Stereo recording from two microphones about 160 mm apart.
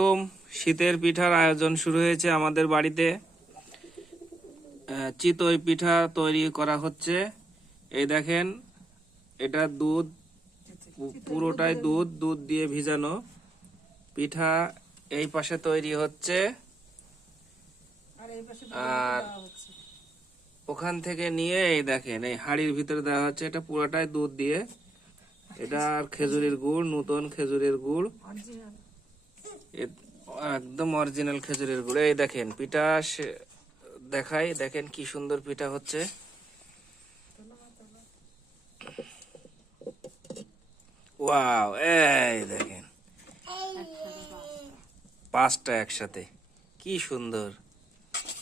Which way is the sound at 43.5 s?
30° right (ahead or behind).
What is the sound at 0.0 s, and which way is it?
Speech, centre (ahead or behind).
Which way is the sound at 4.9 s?
Centre (ahead or behind).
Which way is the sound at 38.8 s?
Centre (ahead or behind).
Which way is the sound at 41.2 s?
5° left (ahead or behind).